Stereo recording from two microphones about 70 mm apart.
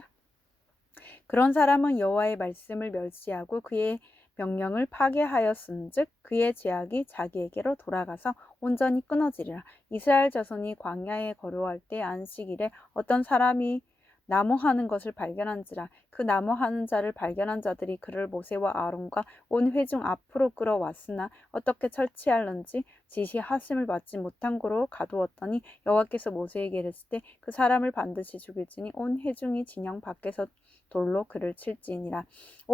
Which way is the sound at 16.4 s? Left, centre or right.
Left.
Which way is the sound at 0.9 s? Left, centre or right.
Left.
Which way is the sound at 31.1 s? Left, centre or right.
Left.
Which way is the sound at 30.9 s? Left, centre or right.
Centre.